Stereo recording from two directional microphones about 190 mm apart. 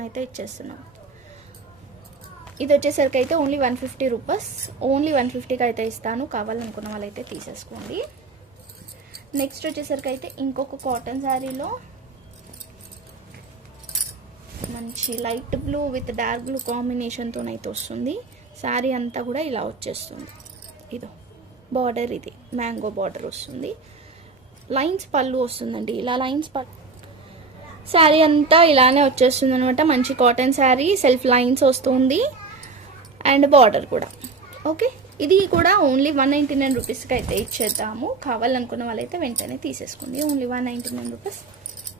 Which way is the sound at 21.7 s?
30° right (ahead or behind).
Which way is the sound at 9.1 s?
50° right (ahead or behind).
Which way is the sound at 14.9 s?
35° right (ahead or behind).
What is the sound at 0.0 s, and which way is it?
A woman's voice, 40° right (ahead or behind).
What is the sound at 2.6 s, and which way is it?
A woman's voice, 35° right (ahead or behind).